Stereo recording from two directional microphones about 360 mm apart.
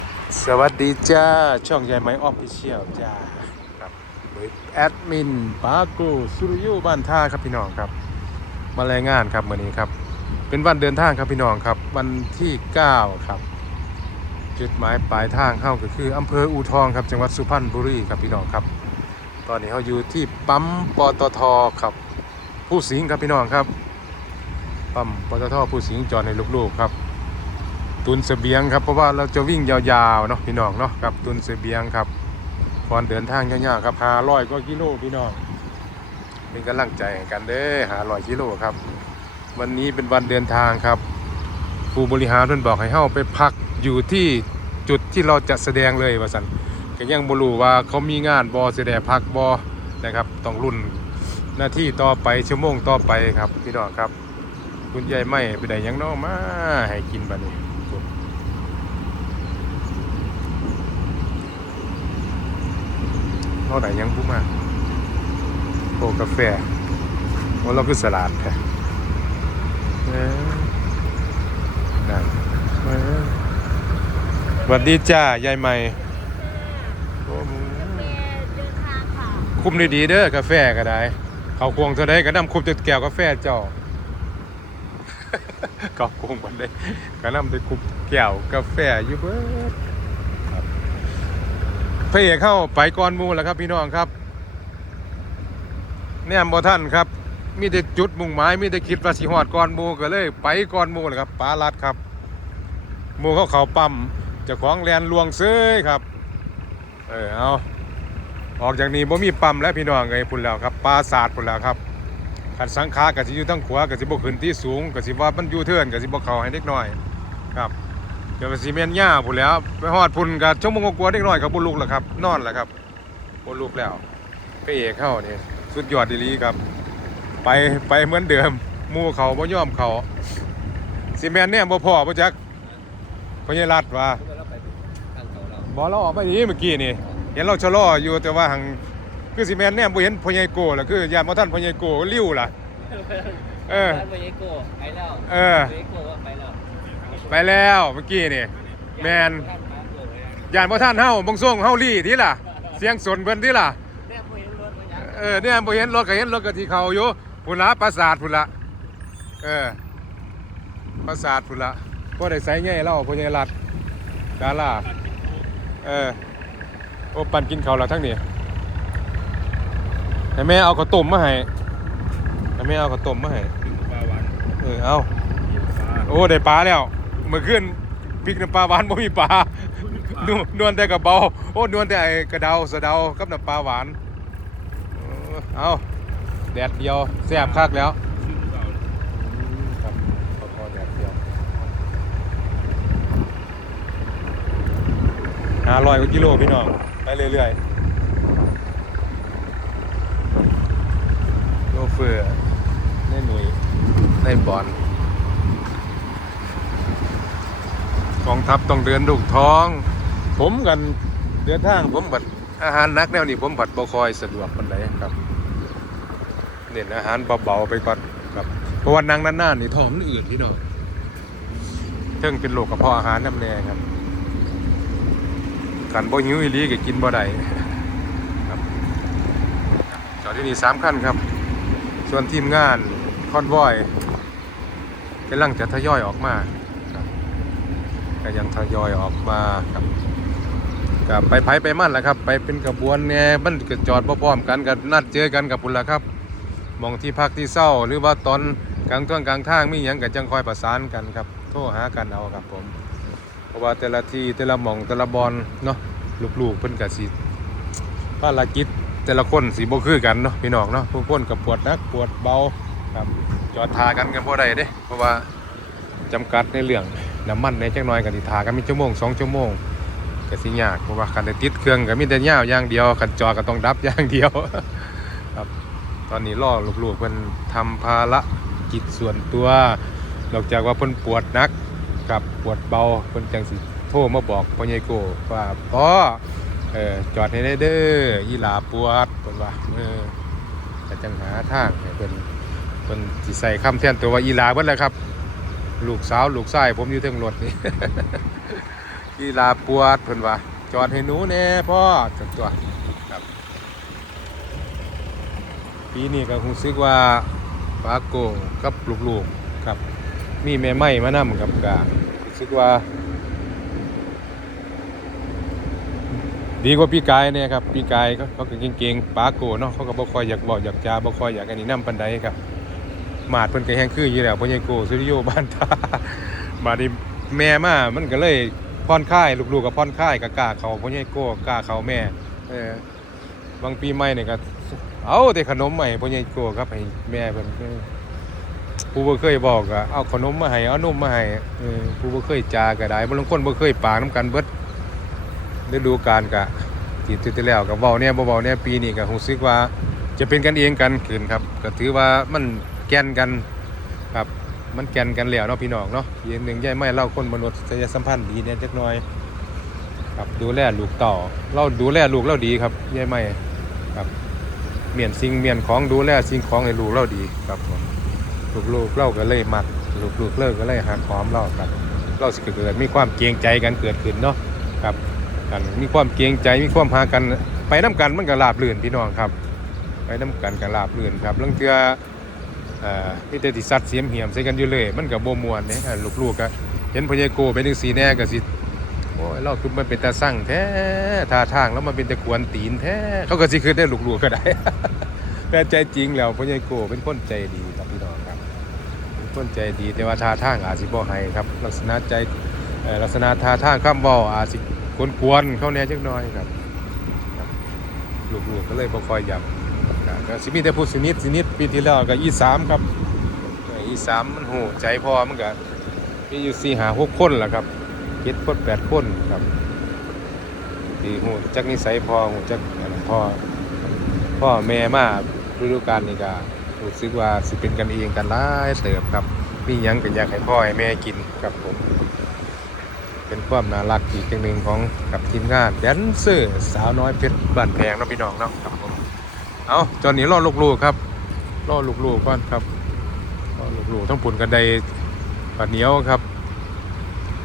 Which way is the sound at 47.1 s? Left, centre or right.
Centre.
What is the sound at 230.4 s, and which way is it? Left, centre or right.
Speech, centre.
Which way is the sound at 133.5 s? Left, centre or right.
Centre.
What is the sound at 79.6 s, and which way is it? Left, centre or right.
Speech, centre.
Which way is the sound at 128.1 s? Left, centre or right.
Centre.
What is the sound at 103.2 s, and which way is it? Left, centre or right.
Speech, centre.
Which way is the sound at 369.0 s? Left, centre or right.
Centre.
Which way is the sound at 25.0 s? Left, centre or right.
Centre.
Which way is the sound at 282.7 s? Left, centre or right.
Centre.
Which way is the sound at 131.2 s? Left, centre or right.
Centre.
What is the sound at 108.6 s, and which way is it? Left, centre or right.
Speech, centre.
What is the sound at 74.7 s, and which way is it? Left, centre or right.
Speech, centre.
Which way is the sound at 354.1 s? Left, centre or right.
Centre.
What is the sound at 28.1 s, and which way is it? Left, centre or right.
Speech, centre.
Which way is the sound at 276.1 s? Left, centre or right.
Centre.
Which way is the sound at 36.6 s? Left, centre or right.
Centre.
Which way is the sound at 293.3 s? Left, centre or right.
Centre.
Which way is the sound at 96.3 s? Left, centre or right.
Centre.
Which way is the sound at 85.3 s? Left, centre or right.
Centre.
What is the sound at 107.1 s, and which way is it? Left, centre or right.
Speech, centre.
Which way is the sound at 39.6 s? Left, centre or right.
Centre.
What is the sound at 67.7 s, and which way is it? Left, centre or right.
Speech, centre.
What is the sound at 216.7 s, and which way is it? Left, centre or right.
Speech, centre.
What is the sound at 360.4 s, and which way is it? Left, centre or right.
Speech, centre.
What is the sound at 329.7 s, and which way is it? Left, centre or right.
Speech, centre.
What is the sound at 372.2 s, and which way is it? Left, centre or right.
Speech, centre.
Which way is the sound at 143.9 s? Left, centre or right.
Left.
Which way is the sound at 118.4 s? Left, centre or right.
Centre.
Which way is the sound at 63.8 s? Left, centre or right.
Centre.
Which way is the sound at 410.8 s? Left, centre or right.
Centre.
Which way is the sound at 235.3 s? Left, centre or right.
Centre.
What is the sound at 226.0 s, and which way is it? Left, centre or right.
Speech, centre.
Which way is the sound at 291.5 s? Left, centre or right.
Centre.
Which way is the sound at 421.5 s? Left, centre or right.
Centre.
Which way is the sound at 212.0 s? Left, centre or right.
Centre.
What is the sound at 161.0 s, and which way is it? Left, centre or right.
Speech, centre.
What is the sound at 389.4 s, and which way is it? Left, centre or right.
Speech, centre.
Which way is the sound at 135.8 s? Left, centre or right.
Centre.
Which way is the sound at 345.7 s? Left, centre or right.
Centre.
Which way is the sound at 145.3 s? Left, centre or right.
Centre.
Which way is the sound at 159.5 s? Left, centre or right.
Centre.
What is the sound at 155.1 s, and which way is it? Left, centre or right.
Speech, centre.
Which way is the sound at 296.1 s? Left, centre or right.
Centre.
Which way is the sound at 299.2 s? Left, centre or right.
Centre.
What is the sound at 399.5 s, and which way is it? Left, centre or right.
Speech, centre.